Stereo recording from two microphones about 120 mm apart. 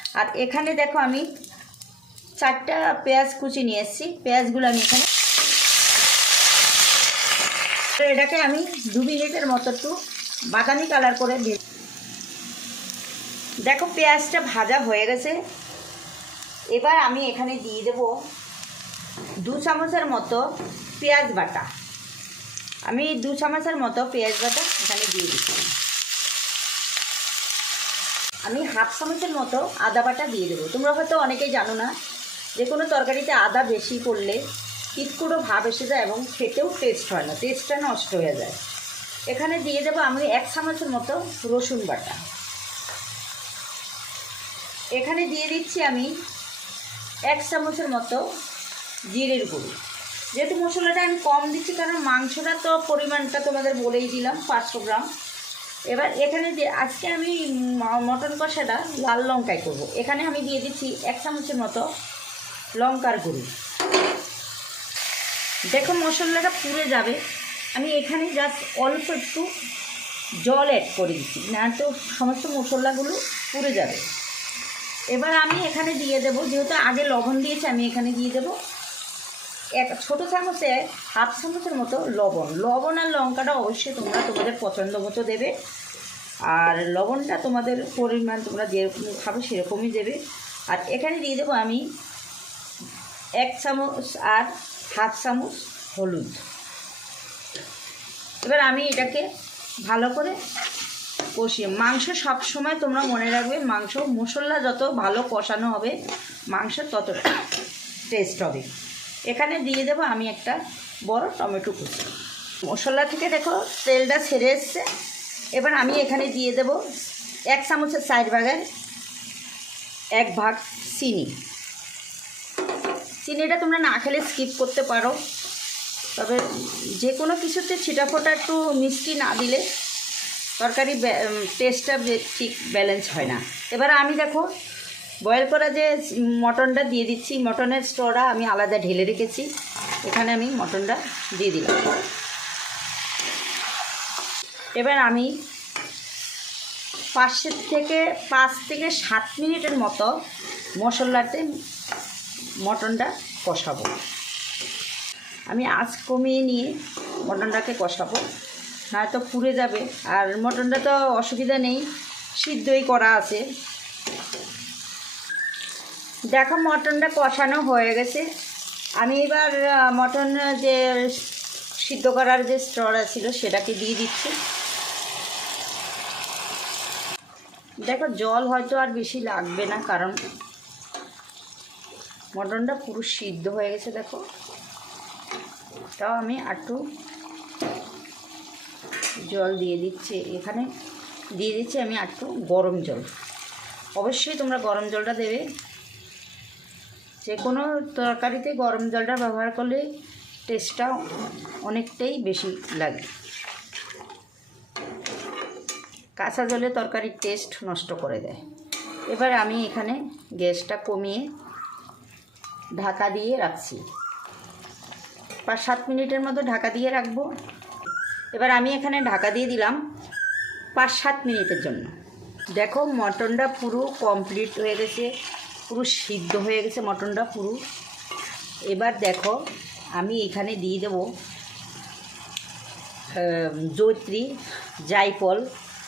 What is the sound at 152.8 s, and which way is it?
Speech, centre (ahead or behind).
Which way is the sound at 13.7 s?
5° left (ahead or behind).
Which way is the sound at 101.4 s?
5° left (ahead or behind).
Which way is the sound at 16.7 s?
10° right (ahead or behind).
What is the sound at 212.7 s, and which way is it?
A woman's voice, 20° right (ahead or behind).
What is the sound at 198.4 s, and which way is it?
Speech, 20° right (ahead or behind).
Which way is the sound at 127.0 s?
Centre (ahead or behind).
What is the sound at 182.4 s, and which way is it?
Speech, 5° right (ahead or behind).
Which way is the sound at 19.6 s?
15° right (ahead or behind).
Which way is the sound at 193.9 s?
Centre (ahead or behind).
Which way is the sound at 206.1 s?
5° right (ahead or behind).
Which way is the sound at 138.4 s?
5° right (ahead or behind).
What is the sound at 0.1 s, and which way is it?
A woman's voice, centre (ahead or behind).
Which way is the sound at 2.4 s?
Centre (ahead or behind).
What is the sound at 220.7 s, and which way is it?
Speech, 10° right (ahead or behind).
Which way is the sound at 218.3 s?
5° right (ahead or behind).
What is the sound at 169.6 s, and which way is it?
Speech, 25° right (ahead or behind).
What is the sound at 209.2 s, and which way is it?
Speech, 5° right (ahead or behind).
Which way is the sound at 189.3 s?
20° right (ahead or behind).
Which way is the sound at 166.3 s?
Centre (ahead or behind).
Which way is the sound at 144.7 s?
Centre (ahead or behind).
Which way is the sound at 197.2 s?
10° right (ahead or behind).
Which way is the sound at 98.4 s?
5° left (ahead or behind).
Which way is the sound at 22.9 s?
Centre (ahead or behind).